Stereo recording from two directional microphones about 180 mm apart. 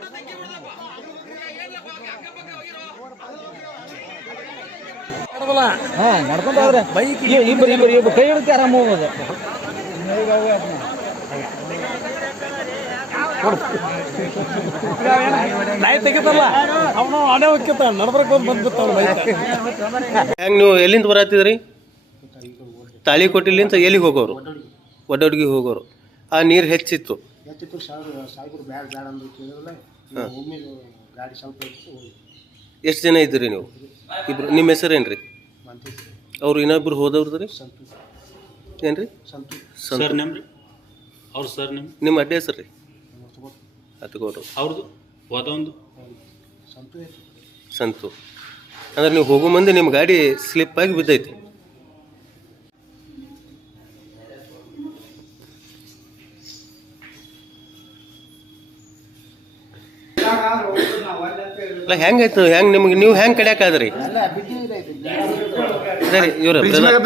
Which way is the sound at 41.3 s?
55° left (ahead or behind).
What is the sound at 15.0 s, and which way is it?
Speech, centre (ahead or behind).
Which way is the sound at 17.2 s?
30° right (ahead or behind).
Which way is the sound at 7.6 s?
35° right (ahead or behind).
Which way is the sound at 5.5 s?
10° right (ahead or behind).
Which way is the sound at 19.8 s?
Centre (ahead or behind).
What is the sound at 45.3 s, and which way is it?
A man's voice, 55° left (ahead or behind).